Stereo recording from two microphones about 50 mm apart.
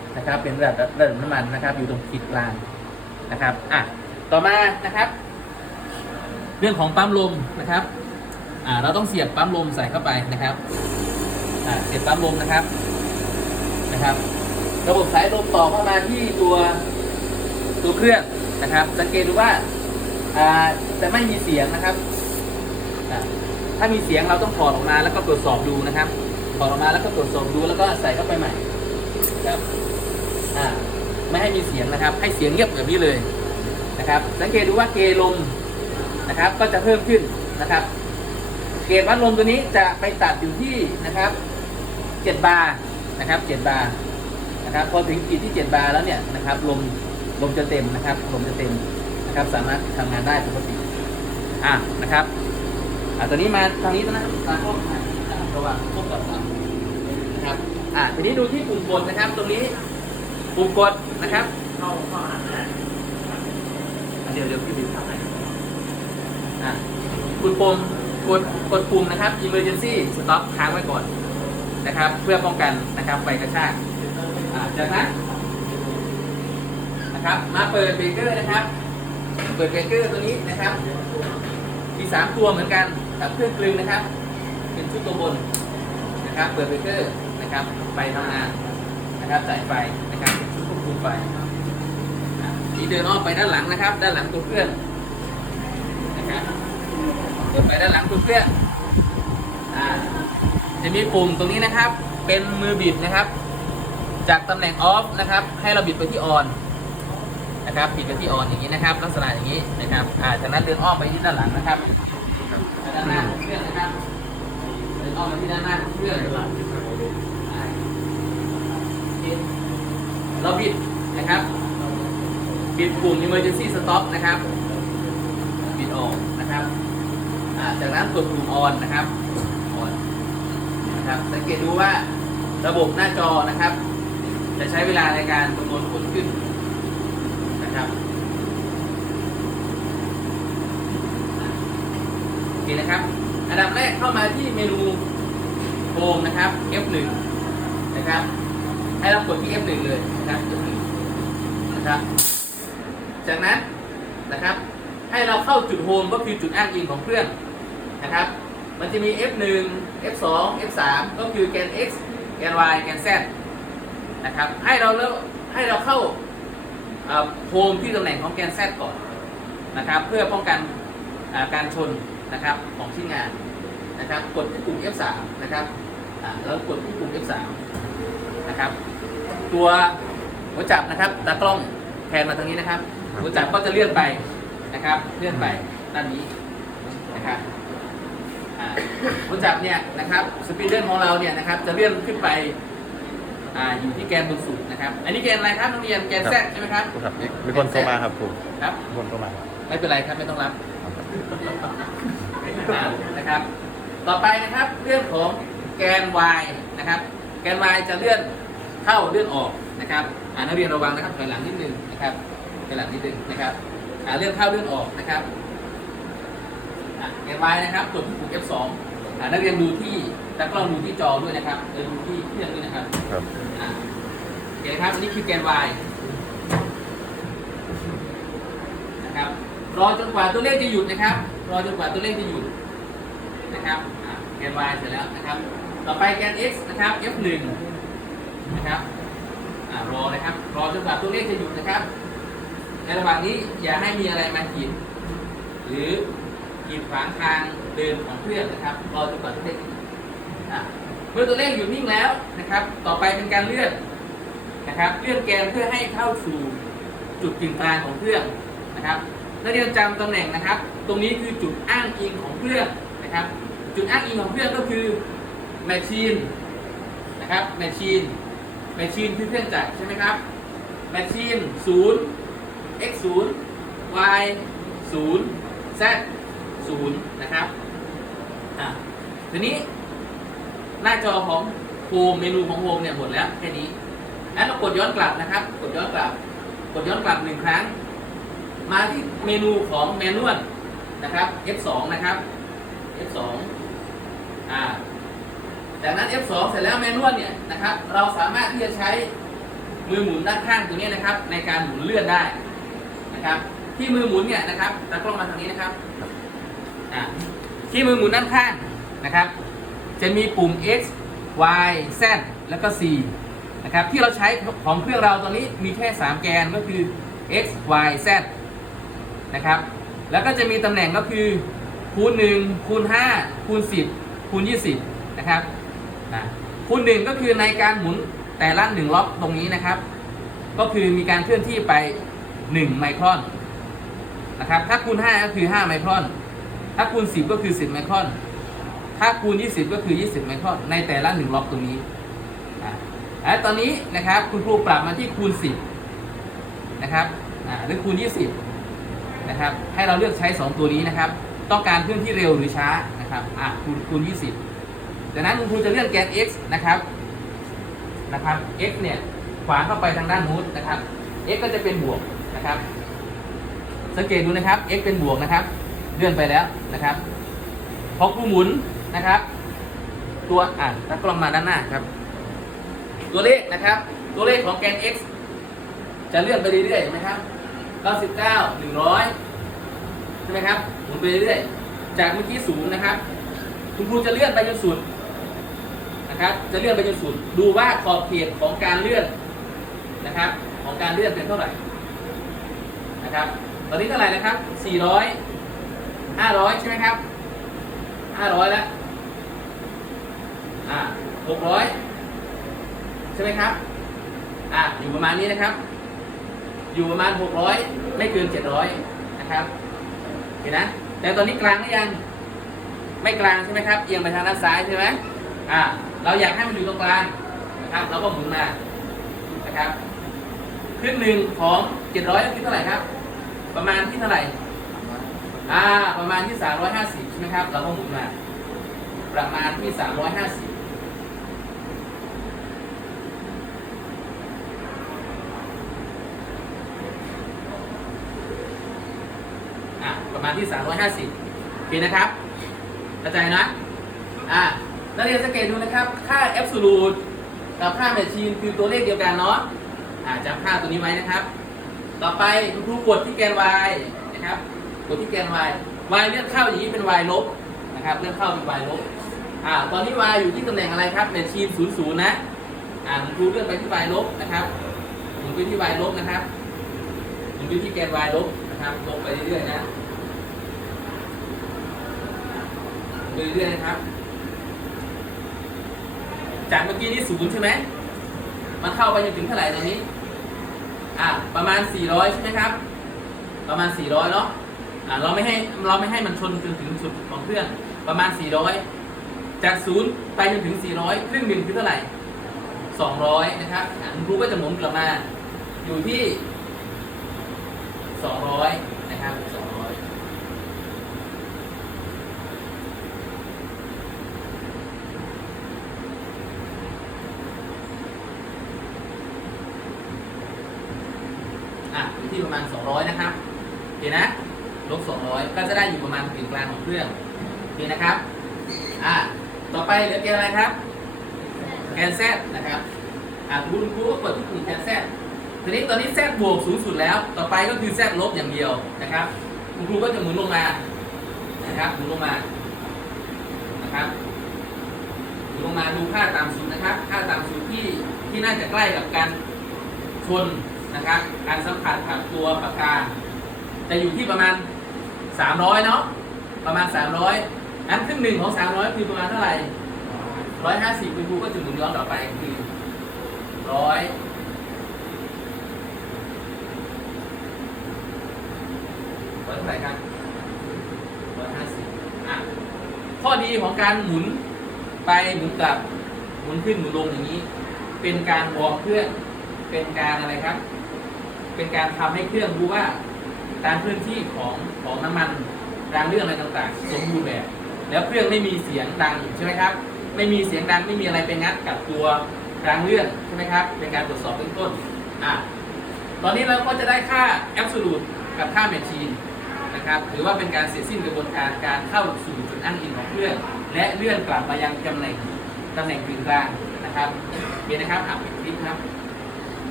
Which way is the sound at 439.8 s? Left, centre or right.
Right.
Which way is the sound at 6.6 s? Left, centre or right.
Right.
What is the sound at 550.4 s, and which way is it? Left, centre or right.
A woman's voice, right.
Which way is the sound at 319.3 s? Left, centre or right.
Right.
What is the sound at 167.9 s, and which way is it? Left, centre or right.
A woman's voice, right.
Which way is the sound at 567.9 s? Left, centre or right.
Right.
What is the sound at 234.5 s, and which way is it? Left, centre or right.
A woman's voice, right.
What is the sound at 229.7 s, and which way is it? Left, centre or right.
A woman's voice, right.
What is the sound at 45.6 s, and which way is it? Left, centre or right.
Speech, right.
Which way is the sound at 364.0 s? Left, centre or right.
Right.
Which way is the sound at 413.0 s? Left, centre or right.
Right.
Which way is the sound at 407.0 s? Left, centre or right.
Right.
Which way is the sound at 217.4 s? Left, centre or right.
Right.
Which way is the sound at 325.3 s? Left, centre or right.
Right.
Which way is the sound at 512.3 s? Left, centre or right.
Right.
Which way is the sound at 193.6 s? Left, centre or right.
Right.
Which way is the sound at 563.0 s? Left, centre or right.
Right.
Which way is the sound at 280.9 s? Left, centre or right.
Right.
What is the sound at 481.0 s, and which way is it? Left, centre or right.
Speech, right.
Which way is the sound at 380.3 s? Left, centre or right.
Right.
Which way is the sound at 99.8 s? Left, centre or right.
Right.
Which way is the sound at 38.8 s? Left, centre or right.
Right.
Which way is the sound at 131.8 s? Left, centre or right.
Right.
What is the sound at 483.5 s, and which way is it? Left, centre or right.
A man's voice, right.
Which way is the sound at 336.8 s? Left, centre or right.
Right.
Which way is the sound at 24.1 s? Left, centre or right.
Right.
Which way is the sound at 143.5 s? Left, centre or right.
Right.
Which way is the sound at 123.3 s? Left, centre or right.
Right.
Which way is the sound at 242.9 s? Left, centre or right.
Right.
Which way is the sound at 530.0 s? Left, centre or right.
Right.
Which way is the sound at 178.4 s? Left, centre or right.
Right.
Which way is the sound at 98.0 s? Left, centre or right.
Right.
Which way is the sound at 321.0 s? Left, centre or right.
Right.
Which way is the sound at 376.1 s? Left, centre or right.
Right.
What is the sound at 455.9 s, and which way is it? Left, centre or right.
A woman's voice, right.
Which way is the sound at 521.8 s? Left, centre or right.
Right.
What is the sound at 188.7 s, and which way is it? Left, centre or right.
A woman's voice, right.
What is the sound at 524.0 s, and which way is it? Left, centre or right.
Speech, right.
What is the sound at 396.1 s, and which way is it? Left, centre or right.
A woman's voice, right.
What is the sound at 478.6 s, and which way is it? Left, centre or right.
A woman's voice, right.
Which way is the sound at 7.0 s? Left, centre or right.
Right.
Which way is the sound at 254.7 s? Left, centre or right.
Right.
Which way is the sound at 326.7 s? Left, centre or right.
Right.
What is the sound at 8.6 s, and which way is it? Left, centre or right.
A man's voice, right.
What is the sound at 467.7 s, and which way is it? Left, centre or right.
A woman's voice, right.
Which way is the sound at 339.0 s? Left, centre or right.
Right.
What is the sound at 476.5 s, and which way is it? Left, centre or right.
A woman's voice, right.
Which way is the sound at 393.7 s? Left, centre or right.
Right.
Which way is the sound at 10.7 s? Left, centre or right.
Right.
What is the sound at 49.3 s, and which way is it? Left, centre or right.
Speech, right.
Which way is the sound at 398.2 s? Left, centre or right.
Right.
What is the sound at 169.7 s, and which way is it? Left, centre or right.
A woman's voice, right.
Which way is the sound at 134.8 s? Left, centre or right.
Right.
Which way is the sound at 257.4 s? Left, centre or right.
Right.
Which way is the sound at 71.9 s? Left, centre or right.
Right.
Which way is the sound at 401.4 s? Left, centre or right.
Right.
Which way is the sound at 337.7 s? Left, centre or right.
Right.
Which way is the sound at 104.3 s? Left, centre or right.
Right.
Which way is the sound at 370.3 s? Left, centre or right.
Right.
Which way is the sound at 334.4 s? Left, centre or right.
Right.